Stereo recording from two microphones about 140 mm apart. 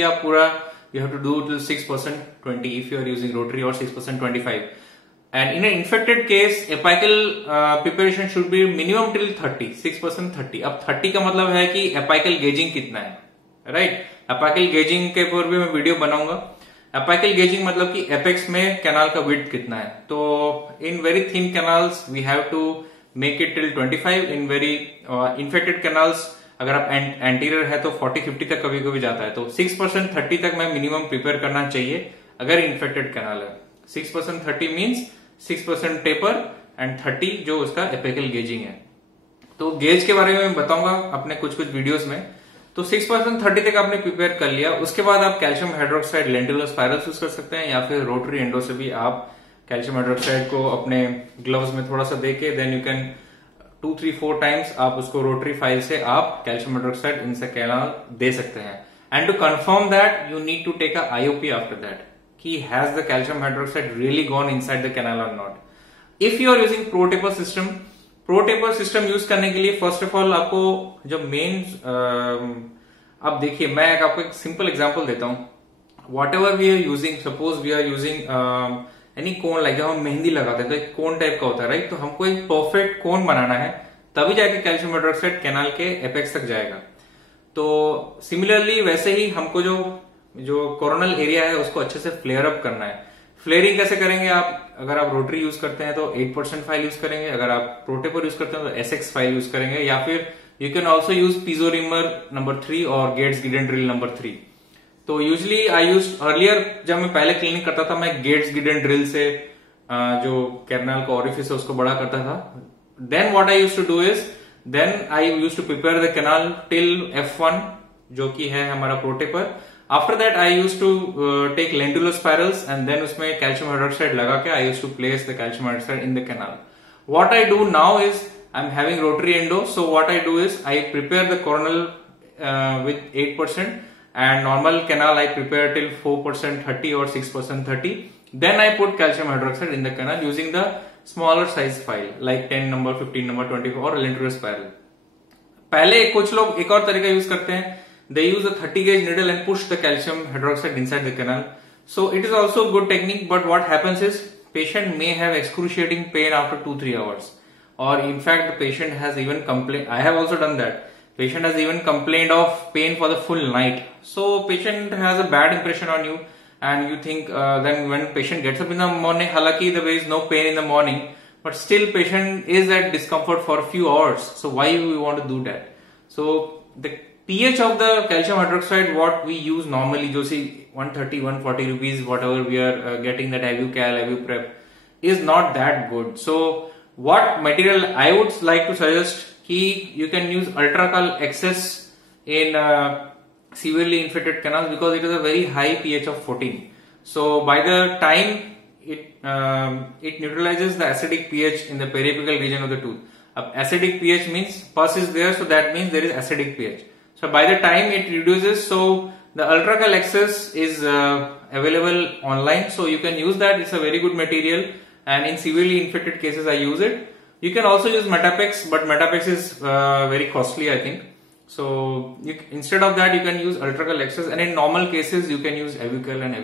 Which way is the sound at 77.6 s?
15° left (ahead or behind).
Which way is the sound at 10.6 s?
5° left (ahead or behind).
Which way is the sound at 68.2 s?
Centre (ahead or behind).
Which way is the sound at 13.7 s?
Centre (ahead or behind).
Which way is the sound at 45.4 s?
10° left (ahead or behind).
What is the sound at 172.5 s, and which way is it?
A man's voice, centre (ahead or behind).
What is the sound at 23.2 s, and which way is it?
A man's voice, centre (ahead or behind).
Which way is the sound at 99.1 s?
10° left (ahead or behind).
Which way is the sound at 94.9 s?
15° left (ahead or behind).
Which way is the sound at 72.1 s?
15° left (ahead or behind).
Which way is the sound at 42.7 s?
5° left (ahead or behind).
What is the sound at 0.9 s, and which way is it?
Speech, centre (ahead or behind).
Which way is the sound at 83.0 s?
5° left (ahead or behind).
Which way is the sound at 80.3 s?
5° left (ahead or behind).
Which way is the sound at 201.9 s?
10° left (ahead or behind).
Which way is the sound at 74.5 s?
10° left (ahead or behind).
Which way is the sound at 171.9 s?
10° left (ahead or behind).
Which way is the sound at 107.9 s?
5° left (ahead or behind).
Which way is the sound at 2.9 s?
5° left (ahead or behind).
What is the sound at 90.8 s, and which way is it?
A man's voice, 10° left (ahead or behind).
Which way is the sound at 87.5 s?
Centre (ahead or behind).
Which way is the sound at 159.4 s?
10° left (ahead or behind).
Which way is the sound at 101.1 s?
10° left (ahead or behind).